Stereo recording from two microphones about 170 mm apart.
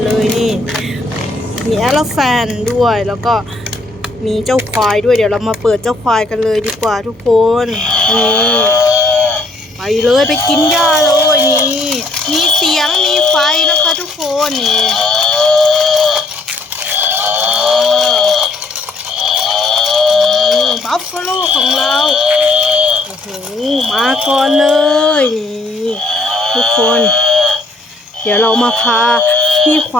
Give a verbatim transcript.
เลยนี่มีแอลแฟนด้วยแล้วก็มีเจ้าควายด้วยเดี๋ยวเรามาเปิดเจ้าควายกันเลยดีกว่าทุกคนนี่ไปเลยไปกินหญ้าเลยนี่มีเสียงมีไฟนะคะทุกคนนี่บัฟฟาโลของเราโอ้โหมาก่อนเลยนี่ทุกคนเดี๋ยวเรามาพาพี่ควาย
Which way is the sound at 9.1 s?
5° left (ahead or behind).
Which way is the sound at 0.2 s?
Centre (ahead or behind).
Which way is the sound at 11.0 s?
20° left (ahead or behind).